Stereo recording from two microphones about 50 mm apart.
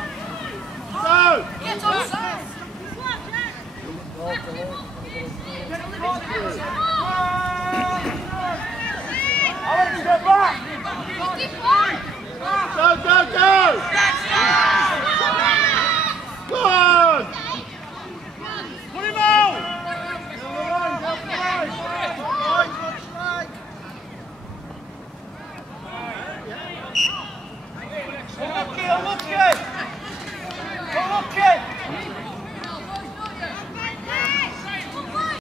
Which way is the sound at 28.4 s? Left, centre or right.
Centre.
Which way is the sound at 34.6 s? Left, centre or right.
Centre.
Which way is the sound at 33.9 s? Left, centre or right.
Centre.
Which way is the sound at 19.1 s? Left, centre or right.
Centre.